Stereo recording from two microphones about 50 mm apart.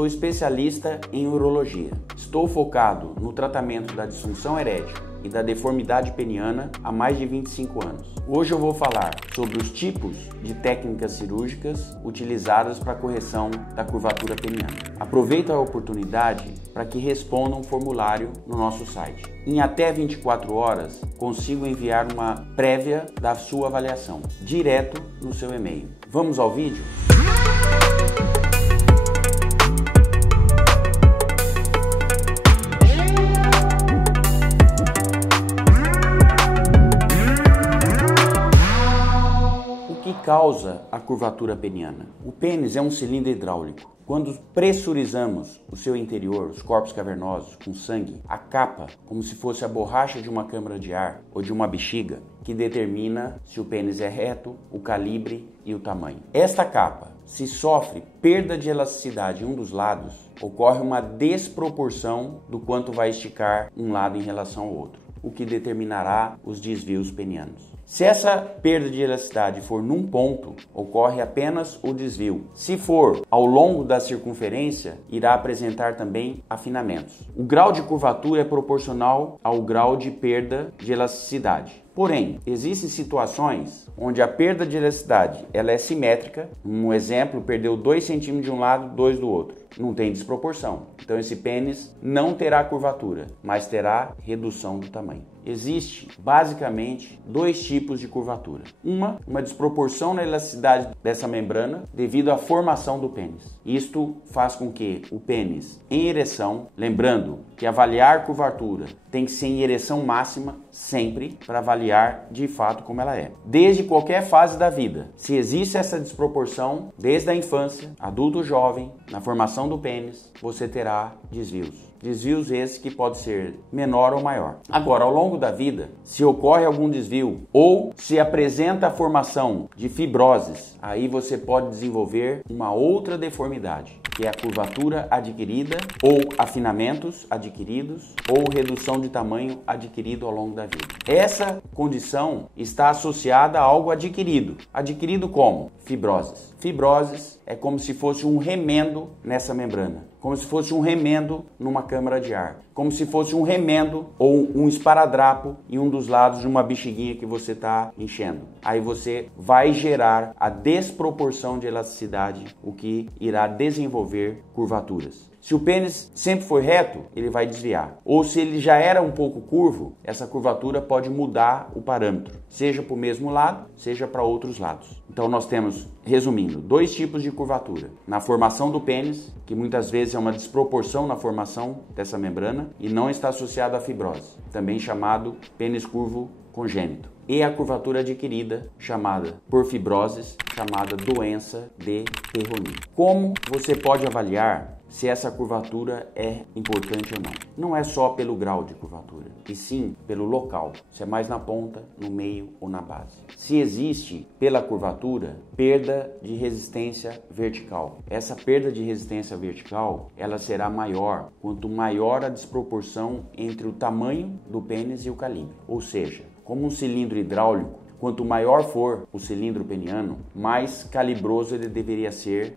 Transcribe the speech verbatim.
Sou especialista em urologia. Estou focado no tratamento da disfunção erétil e da deformidade peniana há mais de vinte e cinco anos. Hoje eu vou falar sobre os tipos de técnicas cirúrgicas utilizadas para a correção da curvatura peniana. Aproveito a oportunidade para que responda um formulário no nosso site. Em até vinte e quatro horas, consigo enviar uma prévia da sua avaliação, direto no seu e-mail. Vamos ao vídeo? O que causa a curvatura peniana? O pênis é um cilindro hidráulico. Quando pressurizamos o seu interior, os corpos cavernosos, com sangue, a capa, como se fosse a borracha de uma câmara de ar ou de uma bexiga, que determina se o pênis é reto, o calibre e o tamanho. Esta capa, se sofre perda de elasticidade em um dos lados, ocorre uma desproporção do quanto vai esticar um lado em relação ao outro, o que determinará os desvios penianos. Se essa perda de elasticidade for num ponto, ocorre apenas o desvio. Se for ao longo da circunferência, irá apresentar também afinamentos. O grau de curvatura é proporcional ao grau de perda de elasticidade. Porém, existem situações onde a perda de elasticidade ela é simétrica. Um exemplo, perdeu dois centímetros de um lado, dois do outro. Não tem desproporção. Então esse pênis não terá curvatura, mas terá redução do tamanho. Existe basicamente dois tipos de curvatura. Uma, uma desproporção na elasticidade dessa membrana devido à formação do pênis. Isto faz com que o pênis em ereção, lembrando que avaliar curvatura tem que ser em ereção máxima sempre para avaliar de fato como ela é. Desde qualquer fase da vida, se existe essa desproporção, desde a infância, adulto jovem, na formação do pênis, você terá desvios. Desvios esses que pode ser menor ou maior. Agora, ao longo da vida, se ocorre algum desvio ou se apresenta a formação de fibroses, aí você pode desenvolver uma outra deformidade, que é a curvatura adquirida ou afinamentos adquiridos ou redução de tamanho adquirido ao longo da vida. Essa condição está associada a algo adquirido. Adquirido como? Fibroses. Fibroses é como se fosse um remendo nessa membrana, como se fosse um remendo numa câmara de ar, como se fosse um remendo ou um esparadrapo em um dos lados de uma bexiguinha que você está enchendo. Aí você vai gerar a desproporção de elasticidade, o que irá desenvolver curvaturas. Se o pênis sempre foi reto, ele vai desviar. Ou se ele já era um pouco curvo, essa curvatura pode mudar o parâmetro, seja para o mesmo lado, seja para outros lados. Então nós temos, resumindo, dois tipos de curvatura. Na formação do pênis, que muitas vezes é uma desproporção na formação dessa membrana e não está associado à fibrose, também chamado pênis curvo congênito. E a curvatura adquirida, chamada por fibroses, chamada doença de Peyronie. Como você pode avaliar se essa curvatura é importante ou não? Não é só pelo grau de curvatura, e sim pelo local, se é mais na ponta, no meio ou na base. Se existe, pela curvatura, perda de resistência vertical. Essa perda de resistência vertical, ela será maior quanto maior a desproporção entre o tamanho do pênis e o calibre. Ou seja, como um cilindro hidráulico, quanto maior for o cilindro peniano, mais calibroso ele deveria ser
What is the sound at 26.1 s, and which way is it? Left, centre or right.
Speech, left.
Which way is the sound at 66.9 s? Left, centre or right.
Left.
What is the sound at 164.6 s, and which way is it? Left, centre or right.
Speech, left.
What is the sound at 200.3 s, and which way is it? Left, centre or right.
Speech, left.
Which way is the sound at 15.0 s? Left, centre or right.
Left.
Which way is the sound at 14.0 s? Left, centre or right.
Centre.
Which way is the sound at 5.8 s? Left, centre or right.
Left.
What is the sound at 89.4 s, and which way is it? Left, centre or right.
A man's voice, left.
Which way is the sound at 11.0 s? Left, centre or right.
Left.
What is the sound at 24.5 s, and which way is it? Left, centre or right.
Speech, left.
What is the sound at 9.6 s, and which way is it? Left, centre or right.
Speech, left.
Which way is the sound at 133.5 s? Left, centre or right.
Left.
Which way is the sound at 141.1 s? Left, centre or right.
Left.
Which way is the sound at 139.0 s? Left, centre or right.
Left.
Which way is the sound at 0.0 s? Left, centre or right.
Left.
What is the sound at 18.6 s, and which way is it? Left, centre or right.
Speech, left.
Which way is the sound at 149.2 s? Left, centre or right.
Left.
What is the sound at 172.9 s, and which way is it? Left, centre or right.
Speech, left.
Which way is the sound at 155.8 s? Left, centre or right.
Left.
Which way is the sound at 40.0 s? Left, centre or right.
Left.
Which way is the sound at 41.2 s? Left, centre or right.
Left.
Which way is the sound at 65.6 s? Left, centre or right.
Left.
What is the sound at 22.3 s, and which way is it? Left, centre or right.
Speech, left.